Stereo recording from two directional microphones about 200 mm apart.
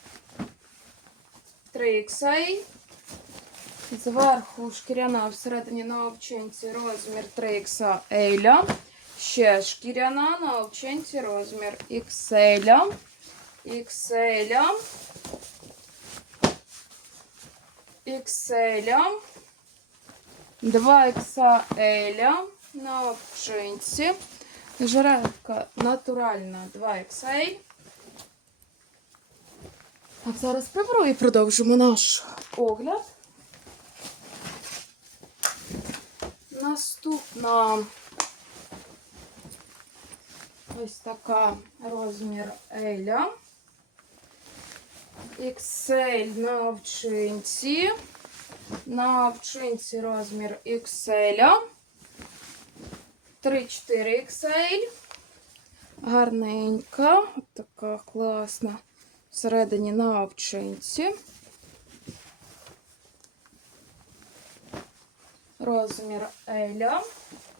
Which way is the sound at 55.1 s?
30° right (ahead or behind).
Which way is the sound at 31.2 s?
55° right (ahead or behind).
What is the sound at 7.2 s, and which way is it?
A woman's voice, 50° right (ahead or behind).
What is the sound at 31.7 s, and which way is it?
Speech, 30° right (ahead or behind).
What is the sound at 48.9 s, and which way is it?
Speech, 40° right (ahead or behind).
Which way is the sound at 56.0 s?
50° right (ahead or behind).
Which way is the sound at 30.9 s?
40° right (ahead or behind).